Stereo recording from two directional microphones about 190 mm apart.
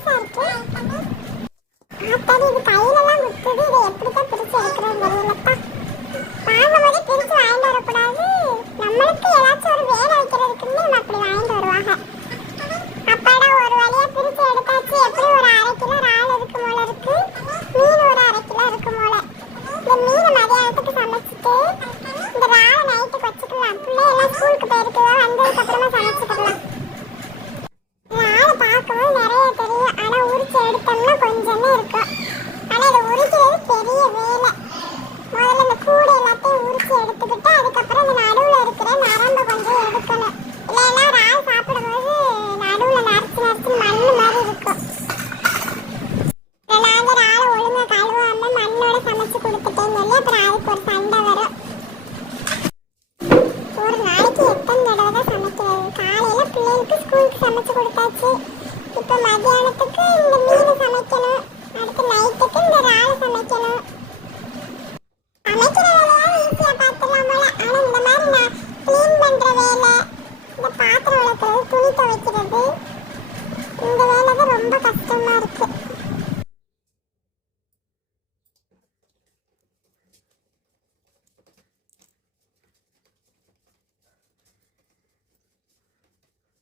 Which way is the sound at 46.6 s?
35° left (ahead or behind).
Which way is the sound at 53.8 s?
35° left (ahead or behind).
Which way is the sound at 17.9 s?
10° left (ahead or behind).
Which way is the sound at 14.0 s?
5° left (ahead or behind).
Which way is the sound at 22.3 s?
10° left (ahead or behind).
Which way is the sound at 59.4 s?
40° left (ahead or behind).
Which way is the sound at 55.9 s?
35° left (ahead or behind).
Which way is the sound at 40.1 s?
15° left (ahead or behind).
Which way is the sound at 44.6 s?
10° left (ahead or behind).